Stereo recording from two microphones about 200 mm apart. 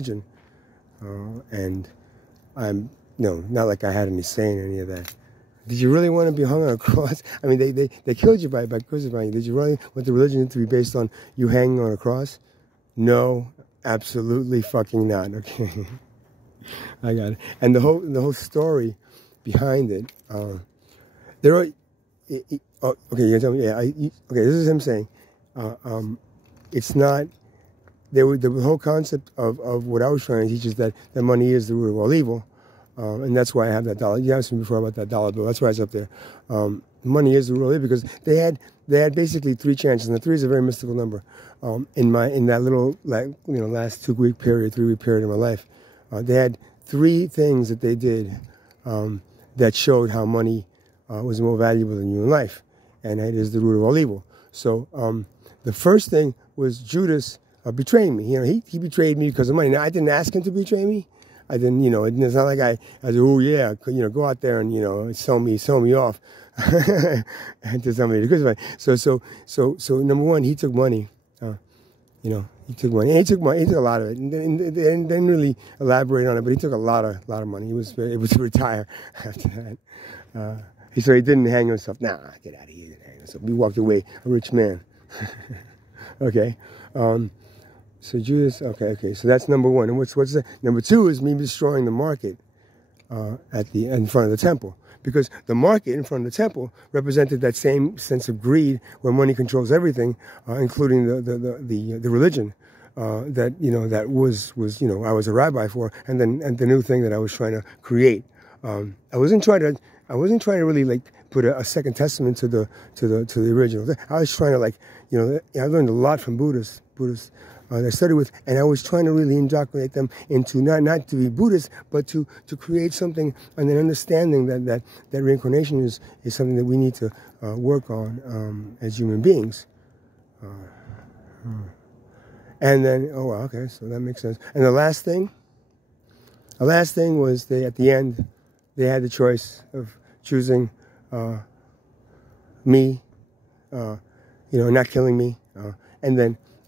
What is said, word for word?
religion, uh, and I'm no, not like I had any say in any of that. Did you really want to be hung on a cross? I mean, they, they, they killed you by, by crucifying you. Did you really want the religion to be based on you hanging on a cross? No, absolutely fucking not. Okay, I got it. And the whole the whole story behind it, uh, there are. It, it, oh, okay, you tell me. Yeah, I, you, okay. This is him saying, uh, um, it's not. There were the whole concept of of what I was trying to teach is that that money is the root of all evil. Um, and that's why I have that dollar. You asked me before about that dollar bill. That's why it's up there. Um, money is the rule because they had they had basically three chances, and the three is a very mystical number. Um, in my in that little like you know last two week period, three week period of my life, uh, they had three things that they did um, that showed how money uh, was more valuable than you in life, and it is the root of all evil. So um, the first thing was Judas uh, betraying me. You know, he he betrayed me because of money. Now I didn't ask him to betray me. I didn't, you know, it's not like I, I said, oh yeah, you know, go out there and, you know, sell me, sell me off to somebody. So, so, so, so number one, he took money, uh, you know, he took money, and he took money, he took a lot of it, and they, they didn't really elaborate on it, but he took a lot of, lot of money. He was able to retire after that. Uh, so he didn't hang himself. Nah, get out of here, he didn't hang himself. He walked away a rich man. Okay. Um, So Judas, okay, okay. So that's number one. And what's what's that? Number two is me destroying the market uh, at the in front of the temple, because the market in front of the temple represented that same sense of greed, where money controls everything, uh, including the the the the, the religion uh, that you know that was was you know I was a rabbi for, and then and the new thing that I was trying to create. Um, I wasn't trying to I wasn't trying to really like put a, a second testament to the to the to the original. I was trying to like you know I learned a lot from Buddhists Buddhists. Uh, I studied with, and I was trying to really indoctrinate them into not not to be Buddhist, but to to create something and an understanding that that that reincarnation is is something that we need to uh, work on um, as human beings. Uh, hmm. And then, oh, well, okay, so that makes sense. And the last thing, the last thing was they at the end, they had the choice of choosing uh, me, uh, you know, not killing me, uh, and then.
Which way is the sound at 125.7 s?
20° right (ahead or behind).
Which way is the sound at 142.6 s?
15° right (ahead or behind).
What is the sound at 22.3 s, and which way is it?
Speech, 25° right (ahead or behind).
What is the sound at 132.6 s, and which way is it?
Speech, 15° right (ahead or behind).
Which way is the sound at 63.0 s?
25° right (ahead or behind).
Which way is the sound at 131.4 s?
10° right (ahead or behind).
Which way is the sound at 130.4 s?
15° right (ahead or behind).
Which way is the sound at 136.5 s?
15° right (ahead or behind).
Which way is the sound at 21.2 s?
30° right (ahead or behind).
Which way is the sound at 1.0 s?
15° right (ahead or behind).